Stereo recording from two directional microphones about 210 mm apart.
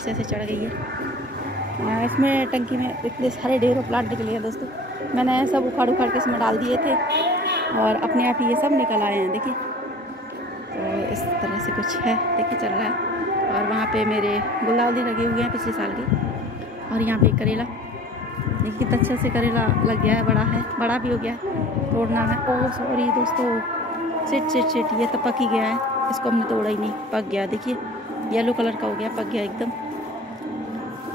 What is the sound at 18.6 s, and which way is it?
Speech, 10° right (ahead or behind).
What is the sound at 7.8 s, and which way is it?
Speech, 10° right (ahead or behind).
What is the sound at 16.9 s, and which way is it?
Speech, 10° right (ahead or behind).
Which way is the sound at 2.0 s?
10° right (ahead or behind).